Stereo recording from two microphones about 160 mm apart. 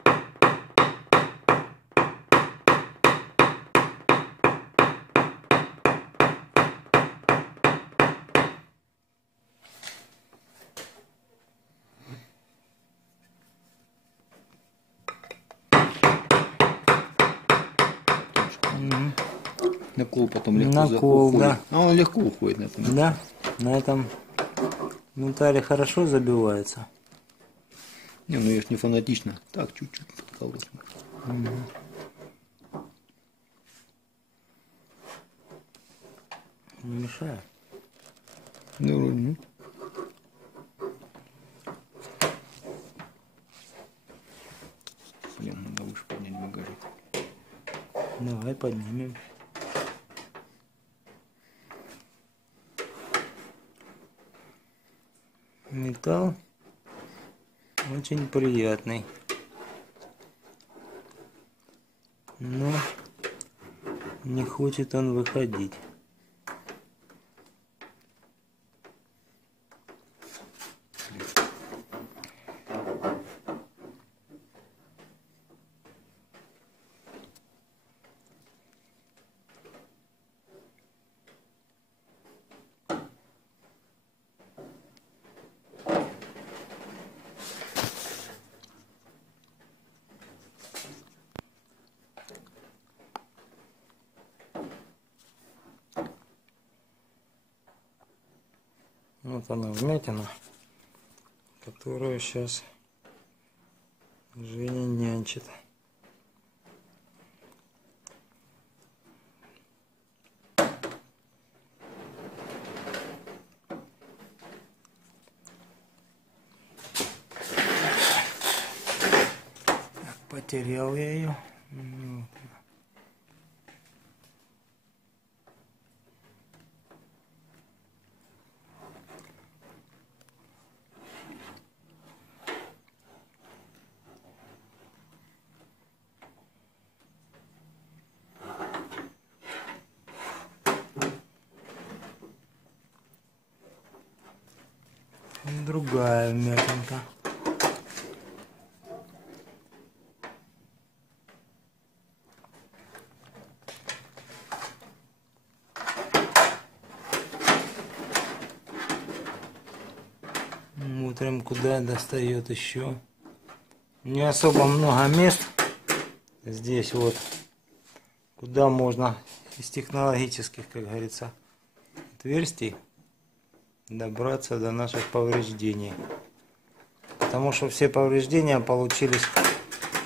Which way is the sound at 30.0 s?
70° left (ahead or behind).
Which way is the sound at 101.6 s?
Centre (ahead or behind).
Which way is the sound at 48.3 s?
5° left (ahead or behind).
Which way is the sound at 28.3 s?
75° left (ahead or behind).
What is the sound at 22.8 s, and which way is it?
Speech, 80° left.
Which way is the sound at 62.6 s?
5° left (ahead or behind).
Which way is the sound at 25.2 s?
5° left (ahead or behind).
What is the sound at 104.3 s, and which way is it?
Speech, 5° left (ahead or behind).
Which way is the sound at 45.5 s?
65° left (ahead or behind).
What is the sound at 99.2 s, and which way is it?
Speech, 10° left (ahead or behind).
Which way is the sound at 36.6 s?
5° left (ahead or behind).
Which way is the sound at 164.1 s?
Centre (ahead or behind).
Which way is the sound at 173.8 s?
Centre (ahead or behind).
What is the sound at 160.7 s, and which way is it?
Speech, centre (ahead or behind).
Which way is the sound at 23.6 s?
15° left (ahead or behind).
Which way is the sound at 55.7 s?
10° left (ahead or behind).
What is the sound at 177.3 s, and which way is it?
Speech, centre (ahead or behind).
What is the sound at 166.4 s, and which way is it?
Speech, centre (ahead or behind).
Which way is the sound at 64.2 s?
Centre (ahead or behind).